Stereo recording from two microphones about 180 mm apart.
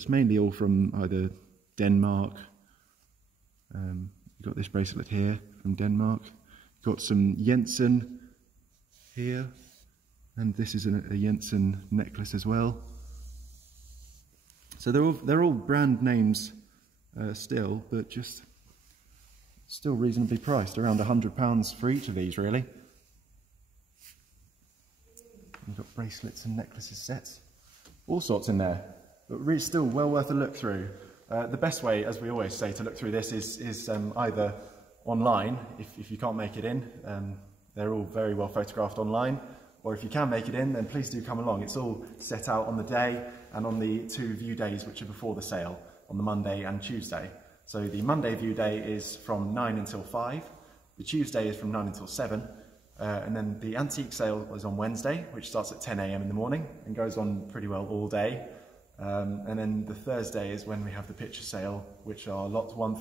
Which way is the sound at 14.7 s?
60° right (ahead or behind).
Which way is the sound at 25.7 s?
20° right (ahead or behind).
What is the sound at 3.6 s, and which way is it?
Speech, 40° right (ahead or behind).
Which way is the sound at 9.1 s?
50° right (ahead or behind).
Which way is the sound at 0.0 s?
50° right (ahead or behind).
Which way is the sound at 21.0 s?
40° right (ahead or behind).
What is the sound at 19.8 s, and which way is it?
Speech, 30° right (ahead or behind).